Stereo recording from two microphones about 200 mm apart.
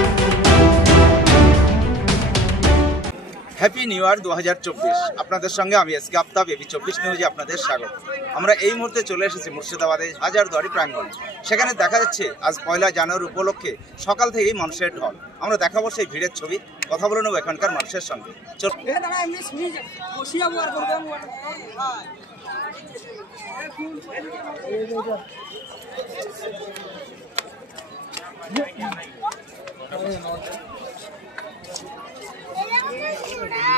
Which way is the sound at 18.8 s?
20° left (ahead or behind).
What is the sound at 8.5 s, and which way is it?
A man's voice, 20° left (ahead or behind).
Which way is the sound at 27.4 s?
35° right (ahead or behind).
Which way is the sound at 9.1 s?
Centre (ahead or behind).